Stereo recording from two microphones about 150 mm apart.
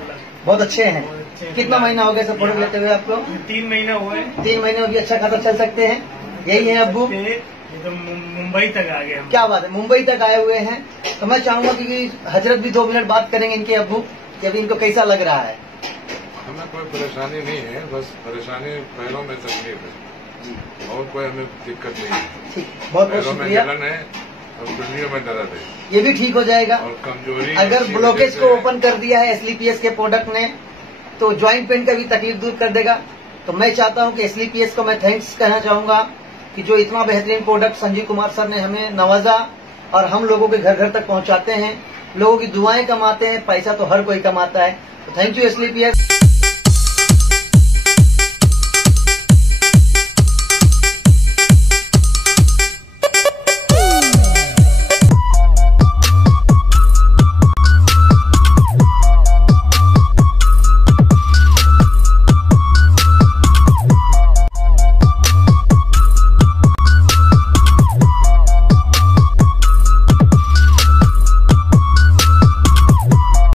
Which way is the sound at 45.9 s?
Centre (ahead or behind).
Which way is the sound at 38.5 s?
30° right (ahead or behind).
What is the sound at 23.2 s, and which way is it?
A man's voice, centre (ahead or behind).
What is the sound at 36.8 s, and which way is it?
Speech, 25° right (ahead or behind).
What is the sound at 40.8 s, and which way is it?
Speech, 25° right (ahead or behind).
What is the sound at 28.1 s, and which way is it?
A man's voice, centre (ahead or behind).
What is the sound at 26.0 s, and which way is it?
Speech, 25° right (ahead or behind).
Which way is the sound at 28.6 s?
25° right (ahead or behind).